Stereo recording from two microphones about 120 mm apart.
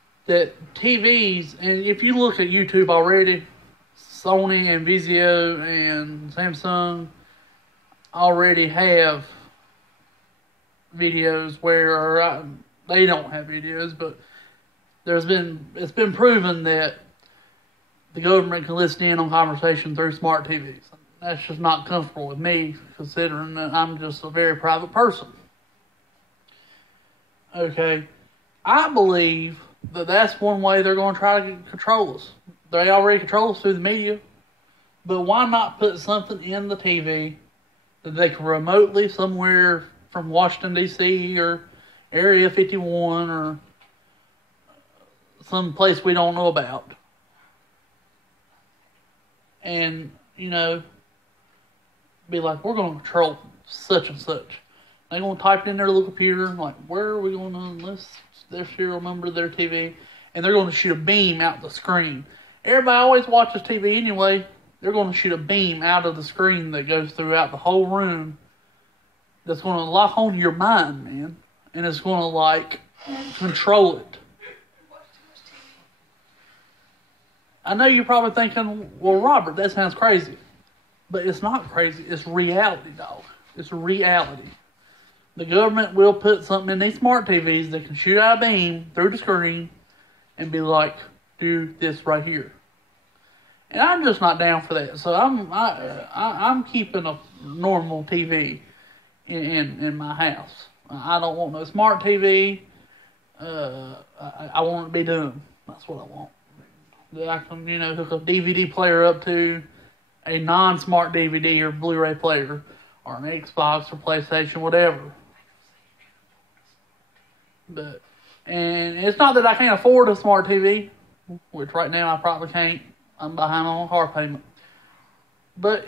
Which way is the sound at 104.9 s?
30° right (ahead or behind).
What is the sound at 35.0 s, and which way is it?
A man's voice, 45° right (ahead or behind).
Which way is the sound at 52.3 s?
40° right (ahead or behind).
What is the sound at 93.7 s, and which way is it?
Speech, 30° right (ahead or behind).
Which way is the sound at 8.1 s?
35° right (ahead or behind).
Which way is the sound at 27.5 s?
40° right (ahead or behind).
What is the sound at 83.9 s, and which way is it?
Speech, 35° right (ahead or behind).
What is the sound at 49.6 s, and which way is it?
Speech, 40° right (ahead or behind).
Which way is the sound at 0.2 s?
40° right (ahead or behind).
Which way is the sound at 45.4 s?
30° right (ahead or behind).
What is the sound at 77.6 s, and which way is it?
Speech, 40° right (ahead or behind).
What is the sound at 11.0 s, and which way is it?
Speech, 30° right (ahead or behind).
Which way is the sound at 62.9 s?
30° right (ahead or behind).